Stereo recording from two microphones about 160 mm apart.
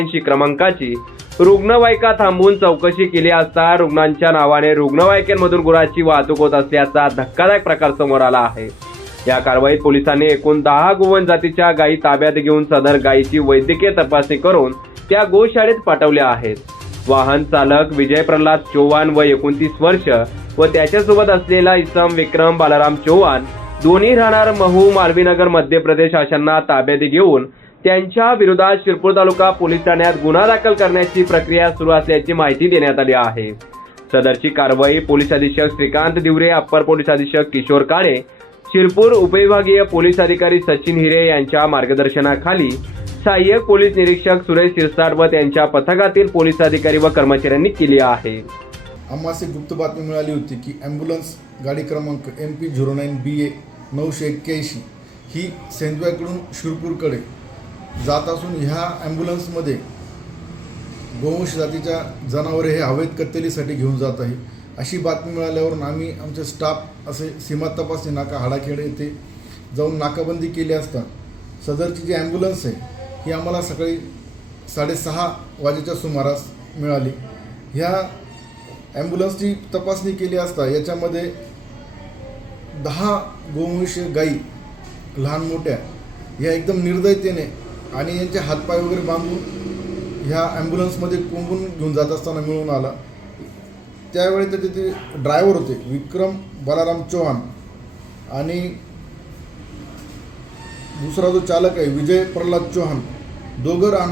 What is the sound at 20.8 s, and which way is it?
A man's voice, 20° left (ahead or behind).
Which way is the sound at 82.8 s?
Centre (ahead or behind).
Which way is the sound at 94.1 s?
Centre (ahead or behind).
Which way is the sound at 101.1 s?
Centre (ahead or behind).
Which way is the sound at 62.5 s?
Centre (ahead or behind).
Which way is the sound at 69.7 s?
5° right (ahead or behind).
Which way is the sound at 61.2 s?
Centre (ahead or behind).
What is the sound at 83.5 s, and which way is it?
A man's voice, centre (ahead or behind).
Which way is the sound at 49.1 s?
Centre (ahead or behind).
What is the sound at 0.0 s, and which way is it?
Speech, 10° left (ahead or behind).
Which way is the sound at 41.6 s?
20° left (ahead or behind).